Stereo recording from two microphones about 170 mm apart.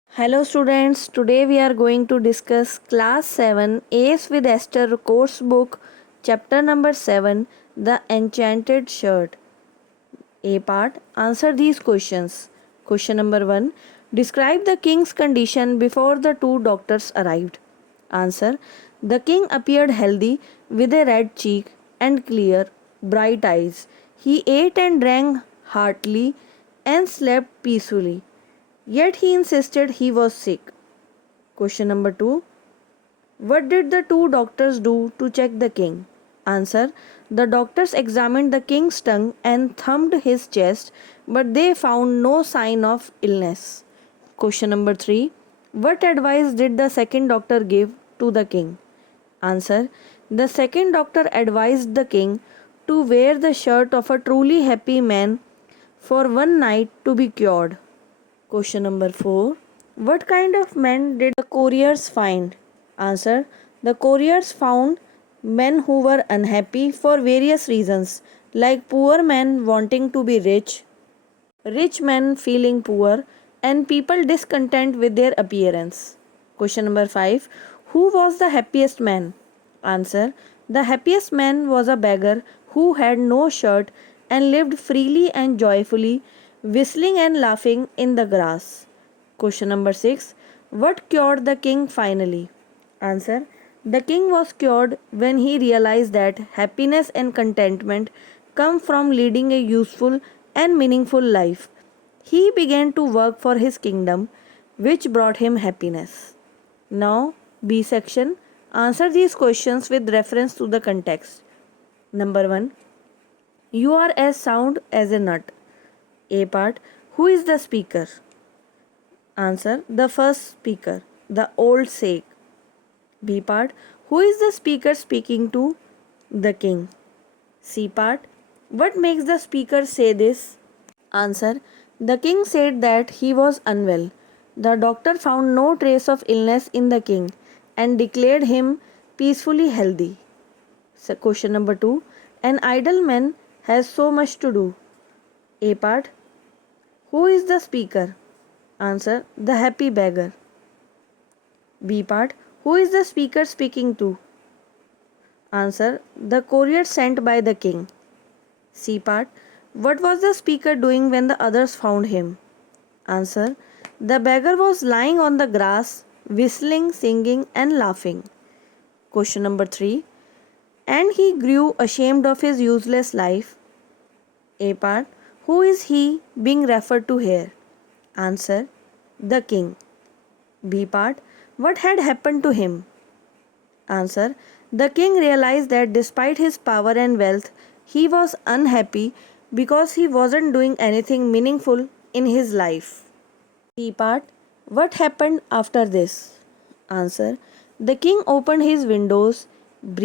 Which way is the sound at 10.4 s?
65° left (ahead or behind).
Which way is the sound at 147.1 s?
50° left (ahead or behind).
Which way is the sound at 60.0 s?
65° left (ahead or behind).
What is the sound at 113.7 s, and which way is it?
Speech, 50° left (ahead or behind).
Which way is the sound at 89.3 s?
40° left (ahead or behind).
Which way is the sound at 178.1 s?
45° left (ahead or behind).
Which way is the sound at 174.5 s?
50° left (ahead or behind).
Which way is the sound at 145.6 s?
55° left (ahead or behind).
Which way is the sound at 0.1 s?
40° left (ahead or behind).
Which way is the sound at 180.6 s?
50° left (ahead or behind).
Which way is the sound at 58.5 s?
45° left (ahead or behind).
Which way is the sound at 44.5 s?
55° left (ahead or behind).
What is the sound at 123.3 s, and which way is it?
Speech, 55° left (ahead or behind).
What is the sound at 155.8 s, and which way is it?
Speech, 55° left (ahead or behind).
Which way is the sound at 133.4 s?
35° left (ahead or behind).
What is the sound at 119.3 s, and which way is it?
Speech, 50° left (ahead or behind).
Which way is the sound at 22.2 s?
65° left (ahead or behind).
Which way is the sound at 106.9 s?
55° left (ahead or behind).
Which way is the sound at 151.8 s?
55° left (ahead or behind).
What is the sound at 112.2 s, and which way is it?
Speech, 40° left (ahead or behind).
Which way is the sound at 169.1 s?
35° left (ahead or behind).